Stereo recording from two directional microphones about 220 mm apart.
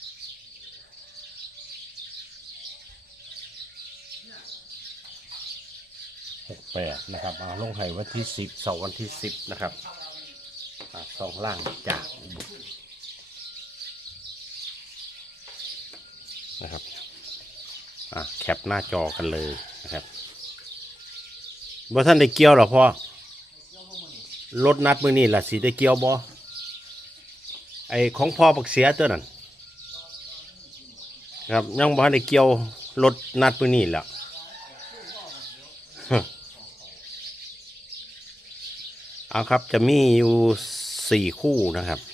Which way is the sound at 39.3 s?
Centre (ahead or behind).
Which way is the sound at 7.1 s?
30° right (ahead or behind).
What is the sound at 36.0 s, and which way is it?
Speech, centre (ahead or behind).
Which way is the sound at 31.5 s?
5° left (ahead or behind).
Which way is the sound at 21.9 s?
Centre (ahead or behind).